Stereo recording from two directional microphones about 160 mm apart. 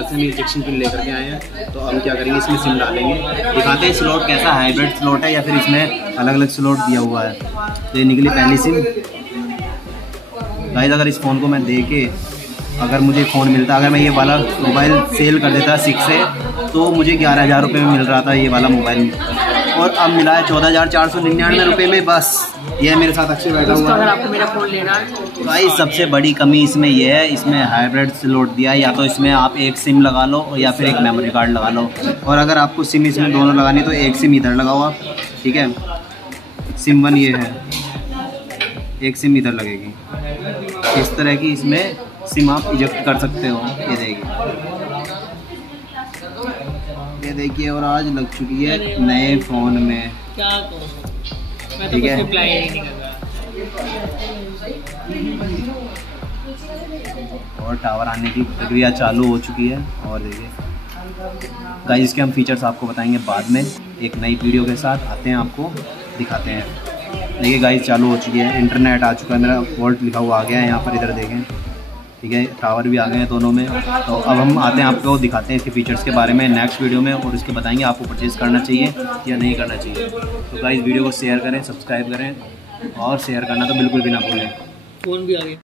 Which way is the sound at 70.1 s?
Centre (ahead or behind).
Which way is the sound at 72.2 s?
15° left (ahead or behind).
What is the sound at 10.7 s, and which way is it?
A man's voice, 20° left (ahead or behind).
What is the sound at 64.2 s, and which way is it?
Speech, 20° left (ahead or behind).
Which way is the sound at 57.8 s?
15° left (ahead or behind).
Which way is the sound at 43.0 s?
10° left (ahead or behind).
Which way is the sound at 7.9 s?
20° left (ahead or behind).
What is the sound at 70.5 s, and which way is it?
Speech, 15° left (ahead or behind).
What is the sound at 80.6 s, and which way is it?
Speech, 15° left (ahead or behind).